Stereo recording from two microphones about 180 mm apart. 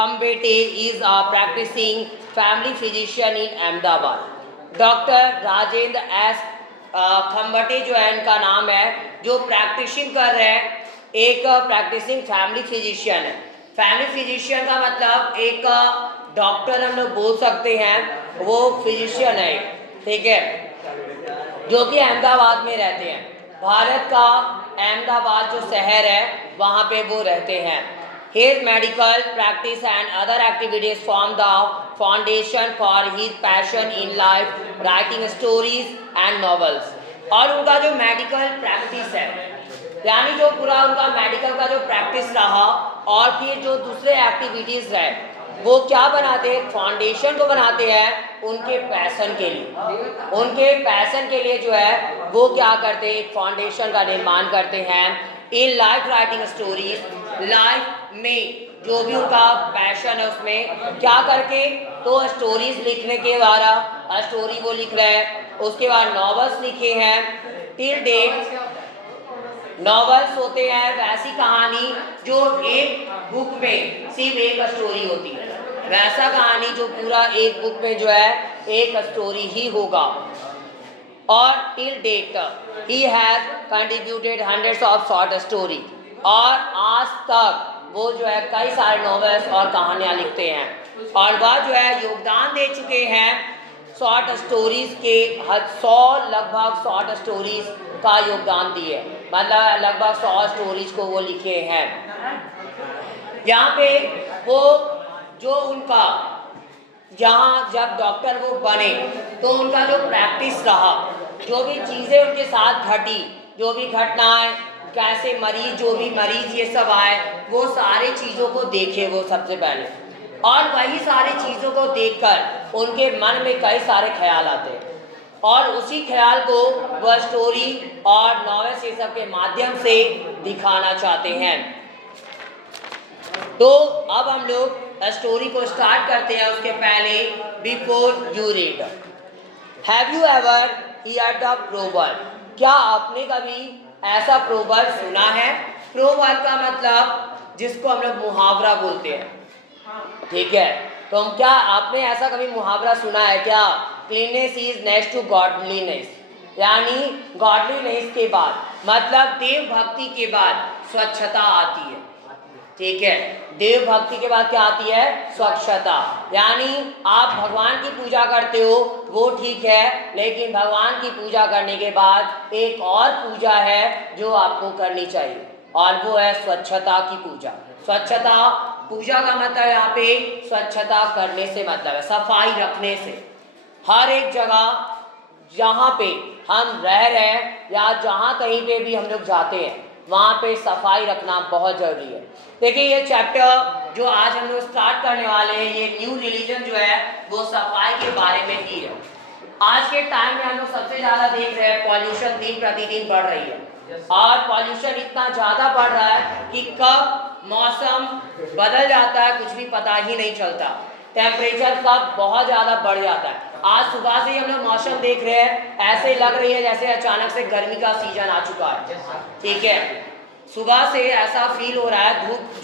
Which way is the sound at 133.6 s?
30° right (ahead or behind).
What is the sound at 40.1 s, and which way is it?
A man's voice, 30° right (ahead or behind).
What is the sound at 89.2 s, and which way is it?
A man's voice, 30° right (ahead or behind).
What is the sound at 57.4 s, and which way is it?
Speech, 50° right (ahead or behind).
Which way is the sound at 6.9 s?
35° right (ahead or behind).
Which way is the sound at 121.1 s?
45° right (ahead or behind).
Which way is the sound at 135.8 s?
55° right (ahead or behind).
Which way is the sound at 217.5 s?
45° right (ahead or behind).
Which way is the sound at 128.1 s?
35° right (ahead or behind).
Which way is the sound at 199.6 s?
15° left (ahead or behind).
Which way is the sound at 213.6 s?
35° right (ahead or behind).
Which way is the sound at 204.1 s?
35° right (ahead or behind).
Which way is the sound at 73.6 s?
45° right (ahead or behind).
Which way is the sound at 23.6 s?
35° right (ahead or behind).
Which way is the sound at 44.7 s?
30° right (ahead or behind).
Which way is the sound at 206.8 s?
35° right (ahead or behind).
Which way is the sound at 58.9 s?
40° right (ahead or behind).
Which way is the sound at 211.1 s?
30° right (ahead or behind).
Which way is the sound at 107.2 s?
35° right (ahead or behind).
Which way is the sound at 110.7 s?
40° right (ahead or behind).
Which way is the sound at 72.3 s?
50° right (ahead or behind).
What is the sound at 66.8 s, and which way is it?
A woman's voice, 30° right (ahead or behind).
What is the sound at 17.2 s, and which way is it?
Speech, 35° right (ahead or behind).